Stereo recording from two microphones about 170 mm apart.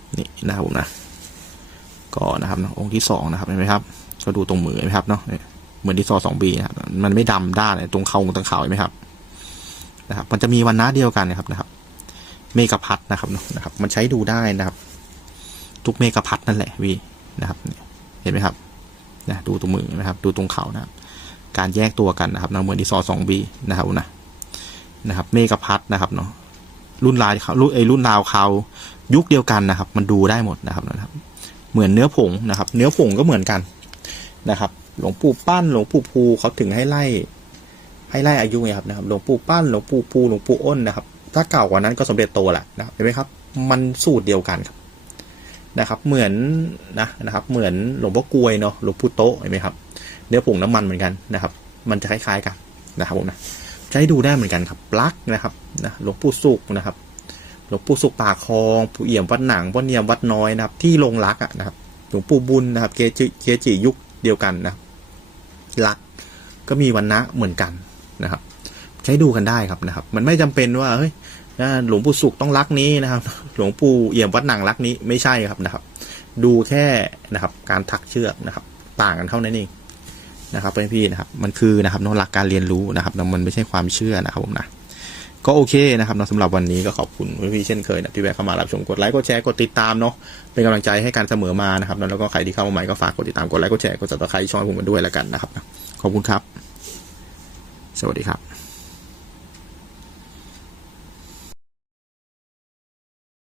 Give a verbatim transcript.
นี่นะครับผมนะก็นะครับองค์ที่สองนะครับเห็นไหมครับก็ดูตรงมือเห็นไหมครับเนาะเหมือนที่ซอสองบีนะครับมันไม่ดำด้านตรงเข่าตรงเข่าเห็นไหมครับนะครับมันจะมีวันนะเดียวกันนะครับนะครับเมกะพัทนะครับนะครับมันใช้ดูได้นะครับทุกเมกะพัทนั่นแหละวีนะครับเห็นไหมครับนะดูตรงมือนะครับดูตรงเข่านะครับการแยกตัวกันนะครับเหมือนที่ซอสองบีนะครับนะนะครับเมกะพัทนะครับเนาะรุ่นลายเขารุ่นไอรุ่นราวเขายุคเดียวกันนะครับมันดูได้หมดนะครับนะครับเหมือนเนื้อผงนะครับเนื้อผงก็เหมือนกันนะครับหลวงปู่ปั้นหลวงปู่ภูเขาถึงให้ไล่ให้ไล่อายุไงครับนะครับหลวงปู่ปั้นหลวงปู่ภูหลวงปู่อ้นนะครับถ้าเก่ากว่านั้นก็สมเด็จโตแหละนะเห็นไหมครับมันสูตรเดียวกันครับนะครับเหมือนนะนะครับเหมือนหลวงพ่อกลวยเนาะหลวงปู่โตเห็นไหมครับเนื้อผงน้ำมันเหมือนกันนะครับมันจะคล้ายๆกันนะครับผมนะใช้ดูได้เหมือนกันครับปลั๊กนะครับนะหลวงปู่สุกนะครับหลวงปู่สุกปากคลองปู่เอี่ยมวัดหนังพ่อเนียมวัดน้อยนะครับที่ลงรักอ่ะนะครับหลวงปู่บุญนะครับเกจิเกจิยุคเดียวกันนะรักก็มีวันนะเหมือนกันนะครับใช้ดูกันได้ครับนะครับมันไม่จำเป็นว่าเฮ้ยหลวงปู่สุกต้องรักนี้นะครับหลวงปู่เอี่ยมวัดหนังรักนี้ไม่ใช่ครับนะครับดูแค่นะครับการถักเชือกนะครับต่างกันเท่านั้นเองนะครับพี่นะครับมันคือนะครับหลักการเรียนรู้นะครับมันไม่ใช่ความเชื่อนะครับผมนะก็โอเคนะครับสำหรับวันนี้ก็ขอบคุณพี่เช่นเคยนะที่แวะเข้ามารับชมกดไลค์กดแชร์กดติดตามเนาะเป็นกำลังใจให้กันเสมอมานะครับแล้วก็ใครที่เข้ามาใหม่ก็ฝากกดติดตามกดไลค์กดแชร์กดซับสไครบ์ช่องผมกันด้วยแล้วกันนะครับขอบคุณครับสวัสดีครับ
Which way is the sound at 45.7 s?
20° right (ahead or behind).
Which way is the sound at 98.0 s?
15° right (ahead or behind).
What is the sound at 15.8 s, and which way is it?
Speech, 5° right (ahead or behind).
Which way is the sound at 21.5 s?
10° right (ahead or behind).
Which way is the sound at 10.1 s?
10° right (ahead or behind).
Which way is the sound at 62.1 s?
15° right (ahead or behind).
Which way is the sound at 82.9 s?
5° right (ahead or behind).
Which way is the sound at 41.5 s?
20° right (ahead or behind).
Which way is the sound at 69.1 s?
10° right (ahead or behind).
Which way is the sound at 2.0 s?
10° right (ahead or behind).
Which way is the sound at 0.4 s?
15° right (ahead or behind).